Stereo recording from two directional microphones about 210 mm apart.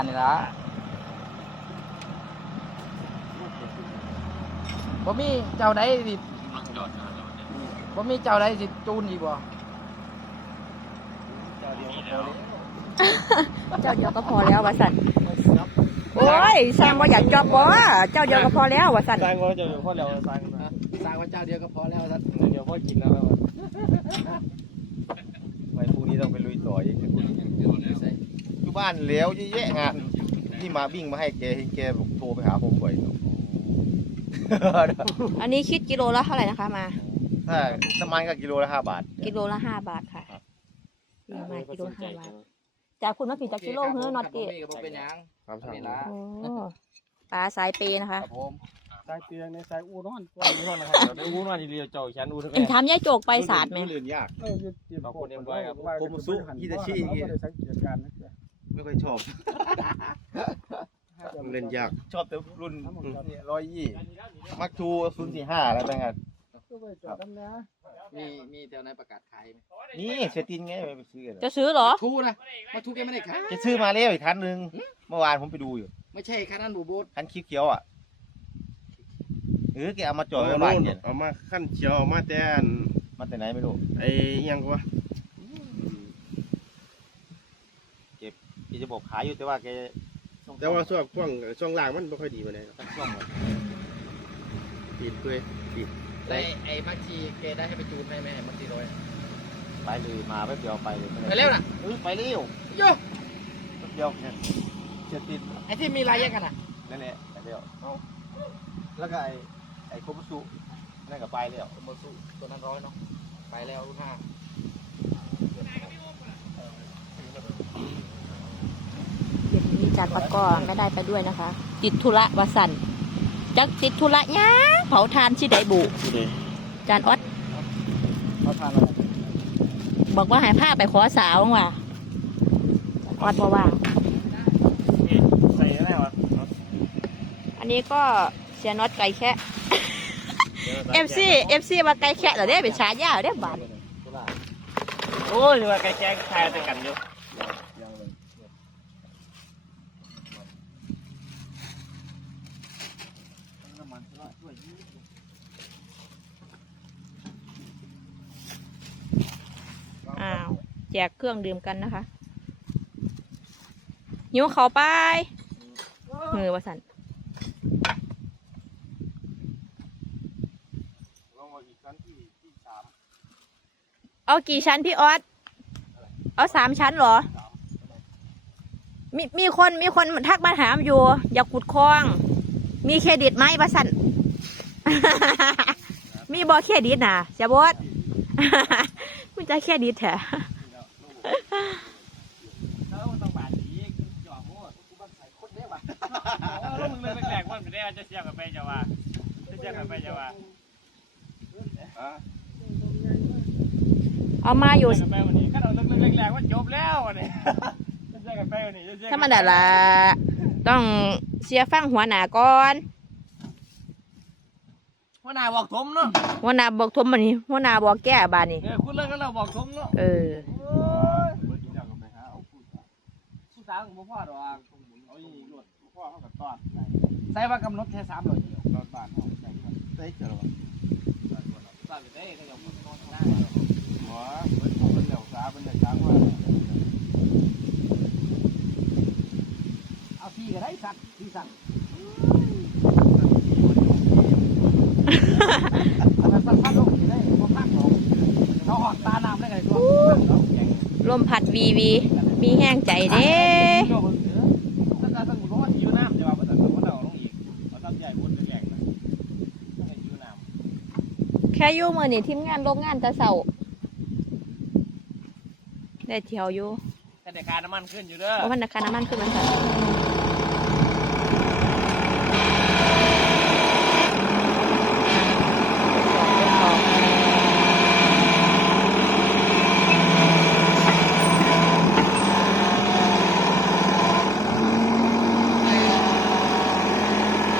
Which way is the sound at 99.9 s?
10° right (ahead or behind).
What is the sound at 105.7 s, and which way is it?
Speech, 35° left (ahead or behind).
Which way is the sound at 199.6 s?
10° right (ahead or behind).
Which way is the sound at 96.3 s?
55° left (ahead or behind).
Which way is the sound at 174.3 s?
10° right (ahead or behind).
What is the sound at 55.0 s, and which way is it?
Speech, 30° left (ahead or behind).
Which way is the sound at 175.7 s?
15° left (ahead or behind).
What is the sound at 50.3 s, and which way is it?
Speech, 20° left (ahead or behind).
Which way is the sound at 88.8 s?
5° right (ahead or behind).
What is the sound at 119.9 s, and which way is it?
Speech, 15° left (ahead or behind).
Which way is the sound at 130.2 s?
30° left (ahead or behind).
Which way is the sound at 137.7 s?
5° left (ahead or behind).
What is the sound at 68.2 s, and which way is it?
A man's voice, 50° left (ahead or behind).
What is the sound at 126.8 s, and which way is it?
Speech, 35° left (ahead or behind).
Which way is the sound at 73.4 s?
5° left (ahead or behind).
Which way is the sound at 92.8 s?
55° left (ahead or behind).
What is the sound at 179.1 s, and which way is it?
Speech, 15° right (ahead or behind).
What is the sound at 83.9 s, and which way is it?
Speech, 45° right (ahead or behind).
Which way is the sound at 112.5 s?
35° left (ahead or behind).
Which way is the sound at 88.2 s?
5° right (ahead or behind).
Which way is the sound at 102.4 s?
50° left (ahead or behind).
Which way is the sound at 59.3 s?
40° right (ahead or behind).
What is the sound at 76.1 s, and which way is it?
Speech, 50° left (ahead or behind).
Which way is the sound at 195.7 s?
15° right (ahead or behind).